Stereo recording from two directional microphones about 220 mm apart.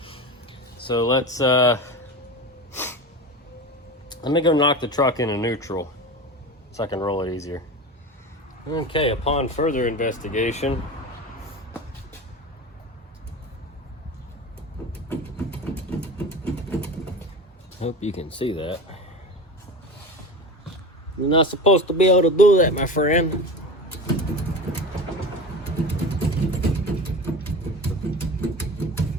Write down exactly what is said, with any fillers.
So let's, uh, let me go knock the truck into neutral so I can roll it easier. Okay, upon further investigation, hope you can see that. You're not supposed to be able to do that, my friend.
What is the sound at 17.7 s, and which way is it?
Speech, 30° left (ahead or behind).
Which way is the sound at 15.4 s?
25° right (ahead or behind).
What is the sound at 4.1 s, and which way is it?
Speech, 20° left (ahead or behind).